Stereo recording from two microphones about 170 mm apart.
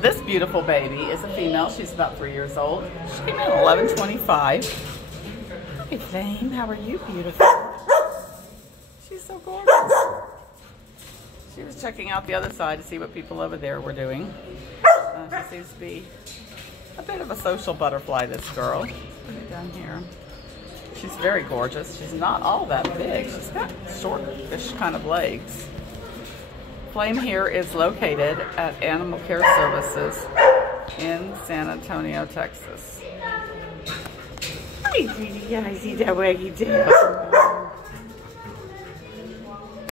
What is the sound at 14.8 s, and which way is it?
Dog, 50° right (ahead or behind).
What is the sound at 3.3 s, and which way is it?
Speech, 20° left (ahead or behind).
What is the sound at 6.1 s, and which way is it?
A woman's voice, 20° left (ahead or behind).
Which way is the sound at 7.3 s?
40° right (ahead or behind).